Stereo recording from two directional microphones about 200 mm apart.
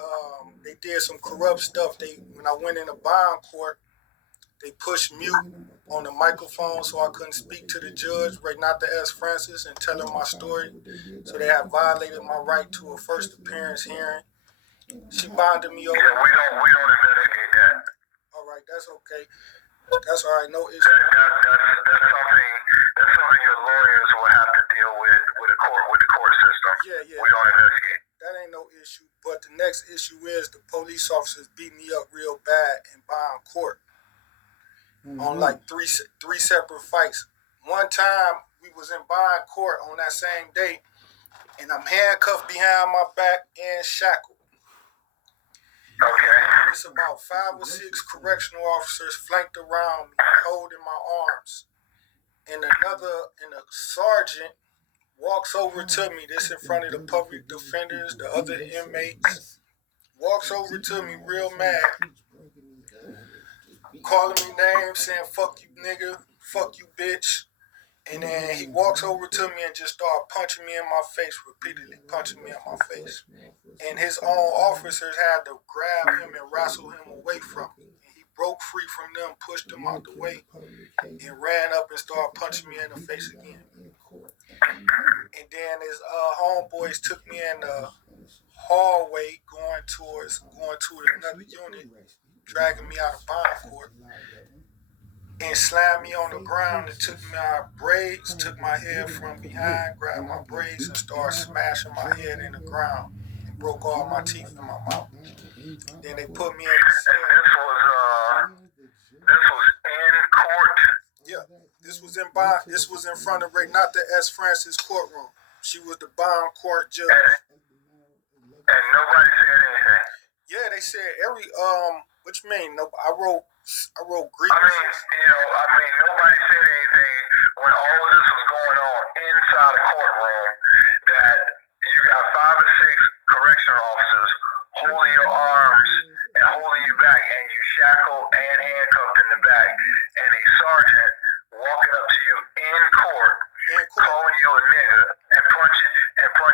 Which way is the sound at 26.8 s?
35° left (ahead or behind).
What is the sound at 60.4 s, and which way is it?
Speech, 35° left (ahead or behind).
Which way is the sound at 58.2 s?
50° left (ahead or behind).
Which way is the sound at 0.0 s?
35° left (ahead or behind).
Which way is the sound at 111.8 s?
30° left (ahead or behind).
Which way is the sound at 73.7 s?
30° left (ahead or behind).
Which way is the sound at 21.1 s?
35° left (ahead or behind).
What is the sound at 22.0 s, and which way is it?
Radio, 35° left (ahead or behind).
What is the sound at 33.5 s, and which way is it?
Speech, 50° left (ahead or behind).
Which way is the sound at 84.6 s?
35° left (ahead or behind).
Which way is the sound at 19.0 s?
35° left (ahead or behind).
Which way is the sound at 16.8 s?
45° left (ahead or behind).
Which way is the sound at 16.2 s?
50° left (ahead or behind).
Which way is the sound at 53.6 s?
35° left (ahead or behind).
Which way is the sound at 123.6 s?
30° left (ahead or behind).